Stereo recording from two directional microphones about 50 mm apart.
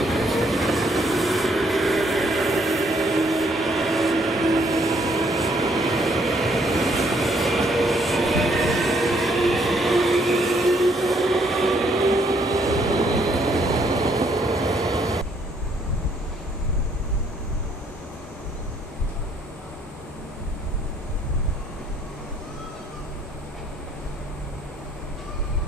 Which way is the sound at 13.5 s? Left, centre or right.
Right.